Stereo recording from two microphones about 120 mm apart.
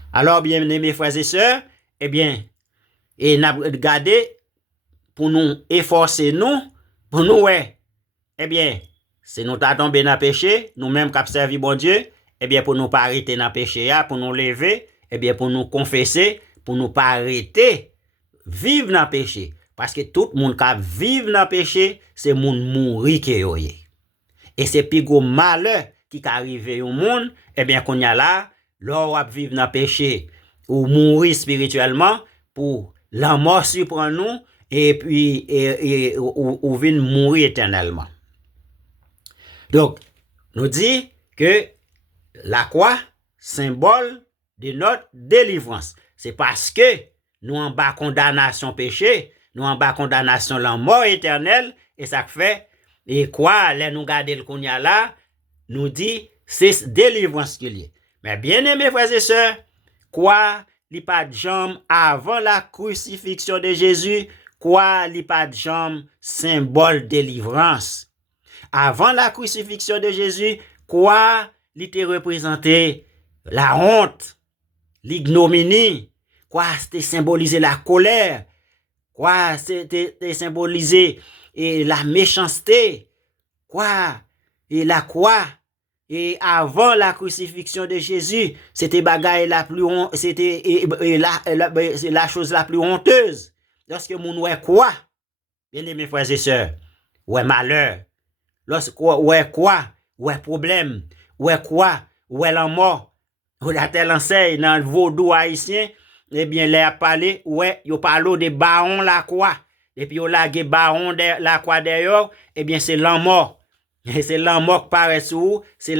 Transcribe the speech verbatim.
Alors, bien-aimés frères et sœurs, eh bien, et n'a regardé pour nous efforcer nous, pour nous, ouais, eh bien, c'est nous t'as tombé dans le péché, nous-mêmes qui avons servi bon Dieu, eh bien, pour nous pas arrêter dans le péché, pour nous lever, eh bien, pour nous confesser, pour nous pas arrêter, vivre dans le péché. Parce que tout le monde qui vit dans le péché, c'est moun mourir qui est. Et c'est plus gros malheur qui arrive au monde, eh bien, qu'on y a là, l'on va vivre dans le péché, ou mourir spirituellement, pour la mort surprendre nous, et puis, et, et, ou, ou vient mourir éternellement. Donc, nous dit que la croix, symbole de notre délivrance. C'est parce que nous en bas condamnation péché, nous en bas condamnation la mort éternelle, et ça fait, et quoi, là nous garder le qu'on y a là, nous dit, c'est délivrance qu'il y a. Mais bien aimés frères et sœurs, quoi, li pas de jambe avant la crucifixion de Jésus, quoi, li pas de jambe symbole délivrance. Avant la crucifixion de Jésus, quoi, li te représenté la honte, l'ignominie, quoi, c'était symbolisé la colère, quoi, c'était symbolisé et la méchanceté, quoi, et la croix. Et avant la crucifixion de Jésus, c'était bagaille la plus honte, c'était la, la, la chose la plus honteuse. Lorsque moun ouais quoi, bien aimés frères et sœurs, ouais malheur, lorsque ouais quoi, ouais problème, ouais quoi, ouais la mort, ou la telle enseigne dans le vaudou haïtien, eh bien, les a parlé, ouais, yo parlé de baron la croix, et puis yo lage baron de la croix d'ailleurs, eh bien, c'est la mort. Et c'est la mort qui paraît sous, c'est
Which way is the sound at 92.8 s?
20° right (ahead or behind).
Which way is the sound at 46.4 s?
15° right (ahead or behind).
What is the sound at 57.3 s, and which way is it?
Speech, 35° right (ahead or behind).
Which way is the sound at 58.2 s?
15° right (ahead or behind).